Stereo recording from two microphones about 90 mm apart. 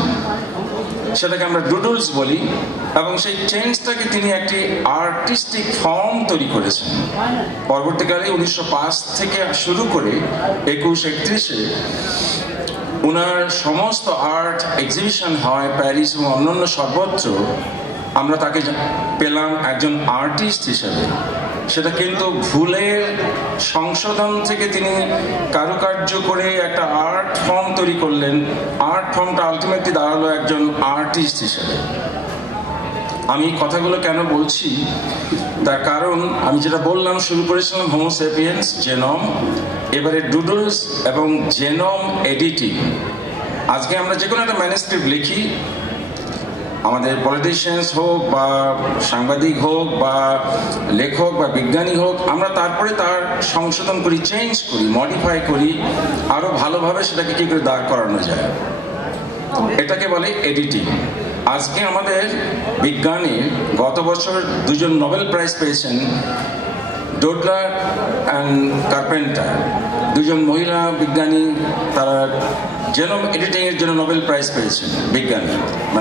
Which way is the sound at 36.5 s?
35° right (ahead or behind).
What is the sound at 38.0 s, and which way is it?
A man's voice, 30° right (ahead or behind).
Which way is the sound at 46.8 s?
30° right (ahead or behind).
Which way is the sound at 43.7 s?
30° right (ahead or behind).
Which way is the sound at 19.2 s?
30° right (ahead or behind).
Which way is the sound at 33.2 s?
30° right (ahead or behind).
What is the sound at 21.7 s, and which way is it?
A man's voice, 30° right (ahead or behind).